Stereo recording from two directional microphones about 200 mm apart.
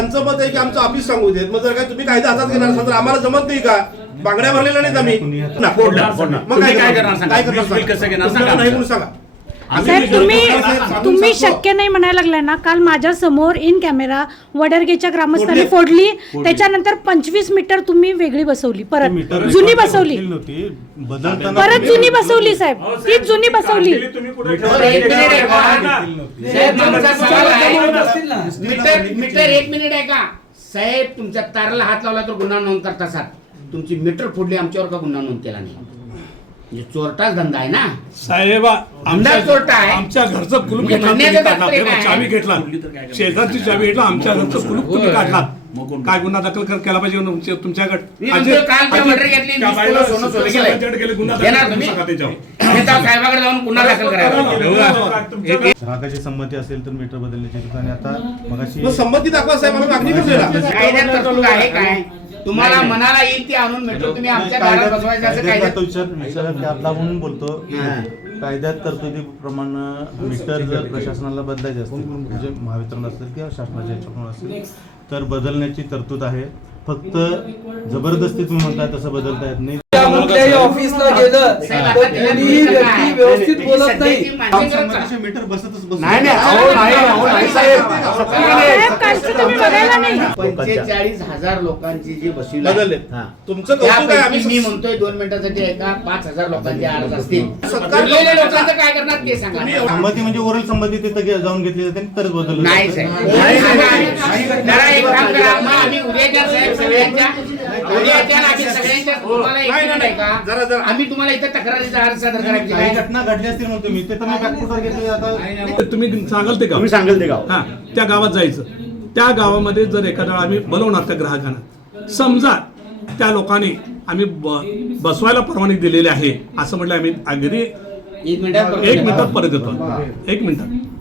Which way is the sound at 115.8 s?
20° left (ahead or behind).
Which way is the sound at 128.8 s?
15° left (ahead or behind).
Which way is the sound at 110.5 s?
10° right (ahead or behind).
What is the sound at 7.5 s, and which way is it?
A man's voice, 60° left (ahead or behind).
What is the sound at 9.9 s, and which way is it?
Speech, centre (ahead or behind).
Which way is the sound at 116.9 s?
Centre (ahead or behind).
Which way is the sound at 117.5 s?
20° left (ahead or behind).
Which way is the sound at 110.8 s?
20° right (ahead or behind).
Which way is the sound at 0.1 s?
15° right (ahead or behind).